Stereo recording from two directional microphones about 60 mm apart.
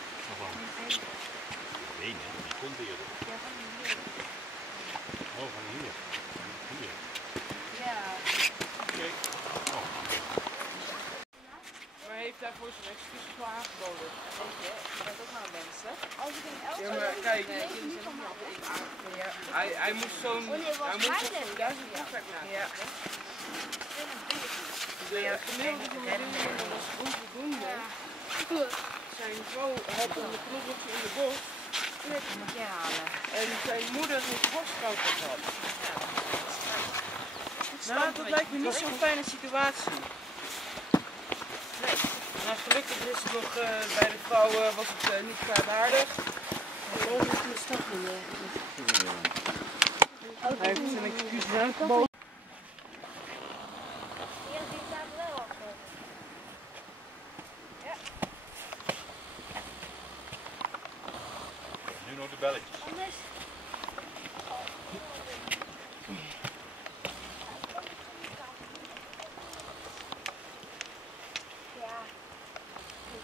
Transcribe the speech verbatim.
Ça va. Nee, nee, die komt eerder. Ja, van hier. Oh, van hier. Van hier. Ja. Oké. Okay. Oh. Maar heeft hij voor zijn excuses wel aangeboden? Denk je? Dat is ook maar mensen. Als ik een elf ja, maar kijk. Nee, niet van ja. Hij, hij moest zo'n... Oh nee, hij moest zo'n duizend afwerk maken. Ja. De gemiddelde van de dingen was onvoldoende. Zijn vrouw had een knobbeltje in de borst. Ja. En zijn moeder heeft borstkanker gehad. Ja. Nou, dat lijkt me niet zo'n fijne situatie. Nee. Nou, gelukkig is het nog uh, bij de vrouw uh, was het uh, niet kwaadaardig. Oh, dat is mijn stap niet meer. Hij heeft zijn excuses aangeboden. Nu nog de belletjes. Anders.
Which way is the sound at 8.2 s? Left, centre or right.
Centre.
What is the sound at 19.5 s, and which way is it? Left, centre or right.
Speech, right.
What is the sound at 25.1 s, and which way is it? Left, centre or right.
Speech, right.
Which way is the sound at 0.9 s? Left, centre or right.
Centre.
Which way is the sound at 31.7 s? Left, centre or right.
Centre.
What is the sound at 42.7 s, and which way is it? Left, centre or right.
Speech, centre.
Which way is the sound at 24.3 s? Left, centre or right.
Centre.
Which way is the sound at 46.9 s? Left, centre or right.
Left.